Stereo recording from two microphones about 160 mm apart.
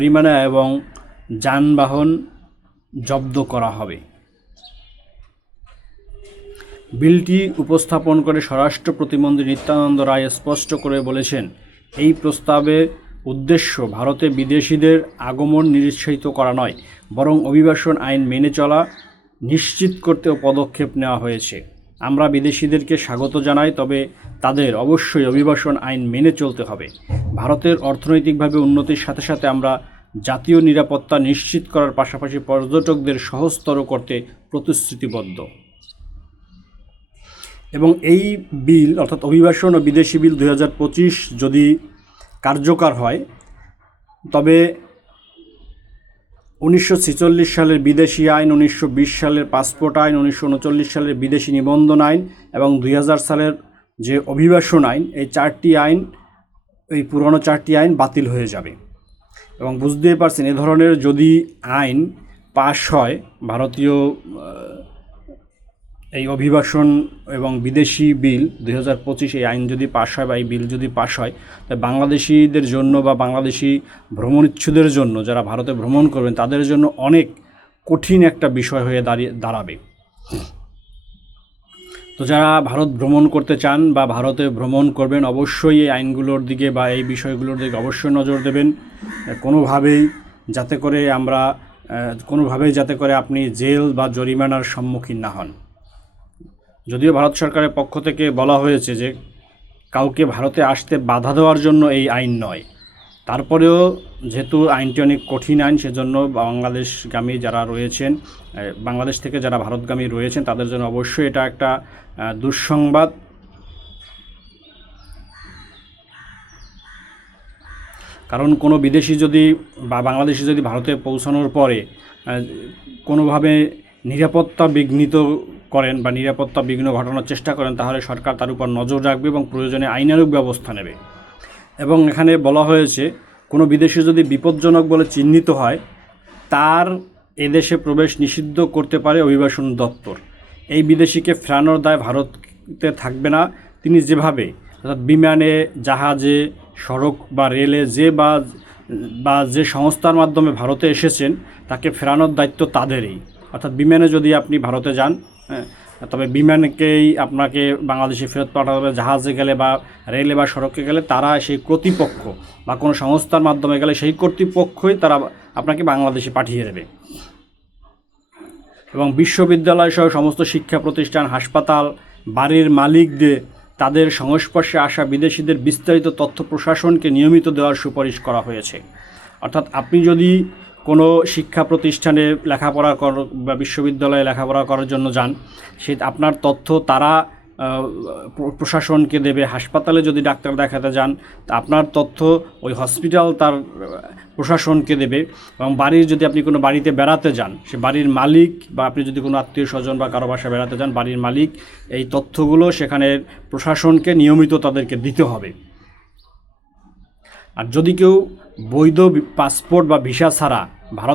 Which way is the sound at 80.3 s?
Centre (ahead or behind).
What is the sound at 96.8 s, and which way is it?
Speech, 10° right (ahead or behind).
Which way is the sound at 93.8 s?
15° right (ahead or behind).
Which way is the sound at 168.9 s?
10° right (ahead or behind).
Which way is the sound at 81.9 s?
5° right (ahead or behind).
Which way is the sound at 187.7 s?
10° right (ahead or behind).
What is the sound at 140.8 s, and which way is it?
Speech, 10° right (ahead or behind).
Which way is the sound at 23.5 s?
10° right (ahead or behind).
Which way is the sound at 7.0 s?
10° right (ahead or behind).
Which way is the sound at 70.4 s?
10° right (ahead or behind).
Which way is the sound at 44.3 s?
15° right (ahead or behind).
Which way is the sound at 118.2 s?
5° right (ahead or behind).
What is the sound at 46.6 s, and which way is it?
Speech, 15° right (ahead or behind).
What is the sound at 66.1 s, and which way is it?
Speech, 10° right (ahead or behind).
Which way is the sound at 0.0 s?
10° right (ahead or behind).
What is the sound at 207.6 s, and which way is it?
Speech, 10° right (ahead or behind).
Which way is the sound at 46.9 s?
15° right (ahead or behind).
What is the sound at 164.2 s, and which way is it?
A man's voice, 5° right (ahead or behind).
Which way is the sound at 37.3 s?
10° right (ahead or behind).